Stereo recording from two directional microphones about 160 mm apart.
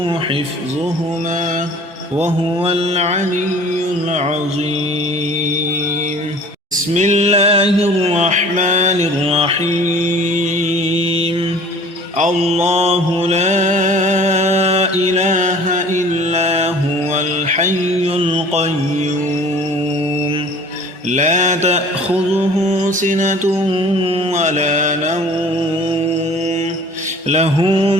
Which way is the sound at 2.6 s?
35° right (ahead or behind).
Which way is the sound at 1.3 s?
55° right (ahead or behind).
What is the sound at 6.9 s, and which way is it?
Mantra, 45° right (ahead or behind).